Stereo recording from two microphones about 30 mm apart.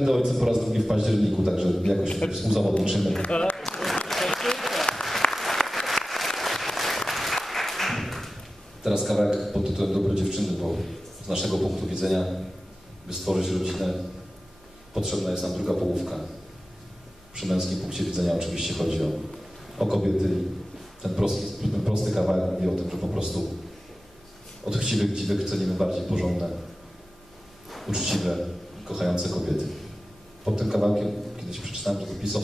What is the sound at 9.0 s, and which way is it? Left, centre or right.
A man's voice, centre.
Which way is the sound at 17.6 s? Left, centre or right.
Centre.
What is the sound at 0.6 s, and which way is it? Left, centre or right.
A man's voice, centre.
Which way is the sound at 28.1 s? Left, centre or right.
Centre.